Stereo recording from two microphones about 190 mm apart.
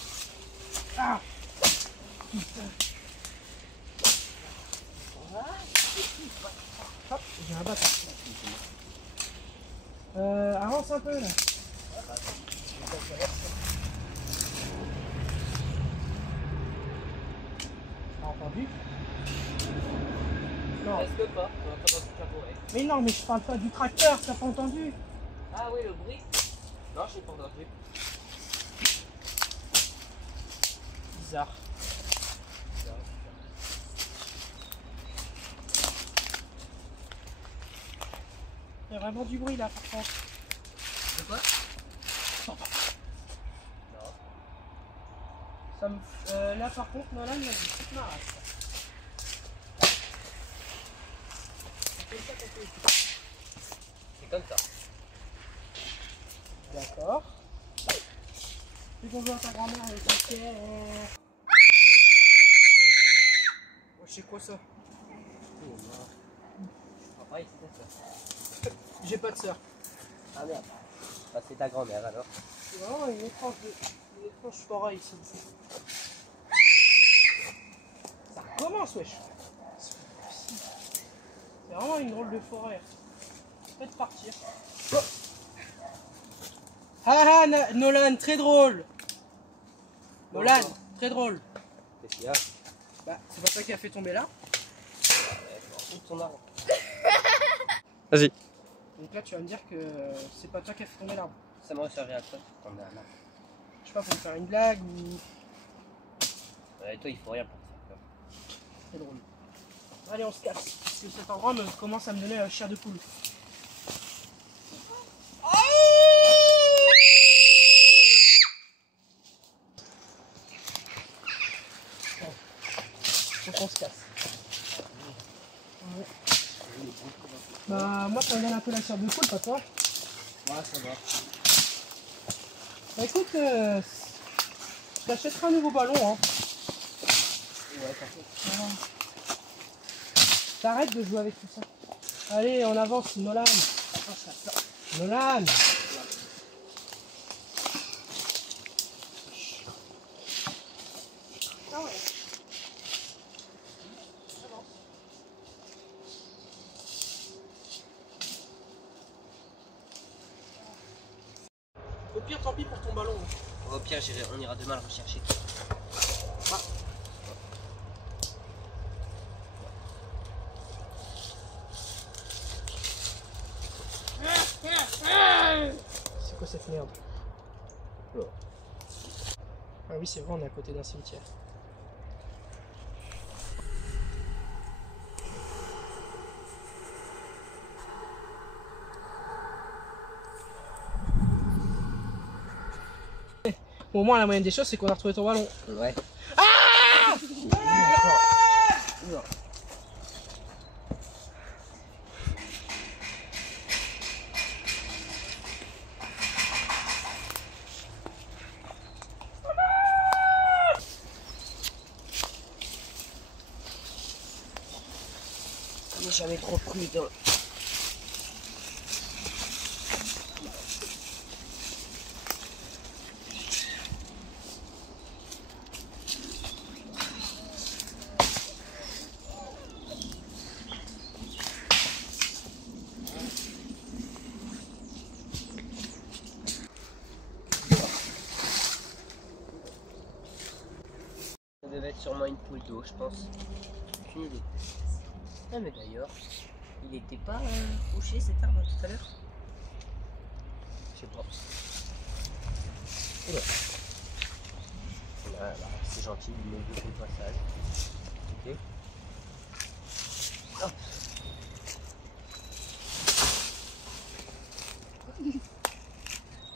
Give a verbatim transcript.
Ah. Hop, j'ai un bâton. Euh, avance un peu là. T'as entendu? Non. Presque pas, on va pas tout cabourer. Mais non, mais je parle pas du tracteur, t'as pas entendu? Ah oui, le bruit? Non, je n'ai pas entendu. Bizarre. Il y a vraiment du bruit là par contre. De quoi? Non. Ça me... euh, là par contre, Nolan m'a dit toute ma race. C'est comme ça. D'accord. Tu bonjour à ta grand-mère avec ta pierre. Oh, je sais quoi ça? Oh, bah. Pareil, c'est ça. J'ai pas de soeur. Ah merde. Bah, c'est ta grand-mère alors. C'est vraiment une étrange, une étrange forêt ici. Ça recommence, wesh. C'est vraiment une drôle de forêt. Peut-être partir. Oh. Ah ah, Nolan, très drôle. Nolan, non, non. Très drôle. Qu'est-ce qu'il y a? Bah, c'est pas ça qui a fait tomber là. Vas-y. Donc là, tu vas me dire que c'est pas toi qui a fait tomber l'arbre. Ça m'aurait servi à toi de tomber un arbre. Je sais pas, faut me faire une blague ou. Ouais, toi, il faut rien pour ça. C'est drôle. Allez, on se casse. Parce que cet endroit me commence à me donner un chair de poule. On se casse. Ouais. Bah moi ça me donne un peu la chair de poule, pas toi? Ouais, ça va. Bah écoute, euh, je t'achèterai un nouveau ballon hein. Ouais, parfait. Ah. T'arrêtes de jouer avec tout ça. Allez, on avance, Nolan. Nolan. Ah ouais. Au pire, tant pis pour ton ballon. Au pire, on ira demain le rechercher. Ah. C'est quoi cette merde? Oh. Ah oui, c'est vrai, on est à côté d'un cimetière. Bon, au moins la moyenne des choses c'est qu'on a retrouvé ton ballon. Ouais. Ah non. On n'est jamais trop prudent. Ça devait être sûrement une poule d'eau, je pense. Aucune idée. Ah mais d'ailleurs, il était pas euh, couché cet arbre tout à l'heure? Je sais pas. Oula. Là, là, c'est gentil, il me fait le passage. Ok. Hop.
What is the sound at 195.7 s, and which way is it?
Speech, 15° left (ahead or behind).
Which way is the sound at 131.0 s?
Centre (ahead or behind).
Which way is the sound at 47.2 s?
10° left (ahead or behind).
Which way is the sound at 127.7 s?
15° left (ahead or behind).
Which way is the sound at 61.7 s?
60° left (ahead or behind).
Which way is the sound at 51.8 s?
10° right (ahead or behind).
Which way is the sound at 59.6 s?
20° left (ahead or behind).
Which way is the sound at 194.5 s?
5° right (ahead or behind).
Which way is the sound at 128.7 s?
5° left (ahead or behind).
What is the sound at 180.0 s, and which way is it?
Speech, centre (ahead or behind).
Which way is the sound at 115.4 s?
50° left (ahead or behind).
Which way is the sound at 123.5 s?
Centre (ahead or behind).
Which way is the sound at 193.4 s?
5° right (ahead or behind).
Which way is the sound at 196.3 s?
15° right (ahead or behind).